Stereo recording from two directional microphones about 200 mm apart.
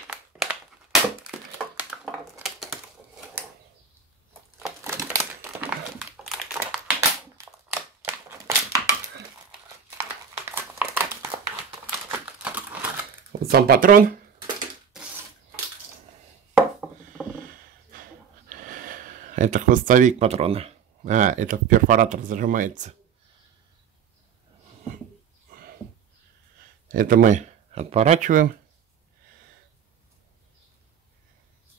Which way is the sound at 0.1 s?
5° right (ahead or behind).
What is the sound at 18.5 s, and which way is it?
Speech, 40° right (ahead or behind).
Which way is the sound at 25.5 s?
45° right (ahead or behind).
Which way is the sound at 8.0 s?
10° right (ahead or behind).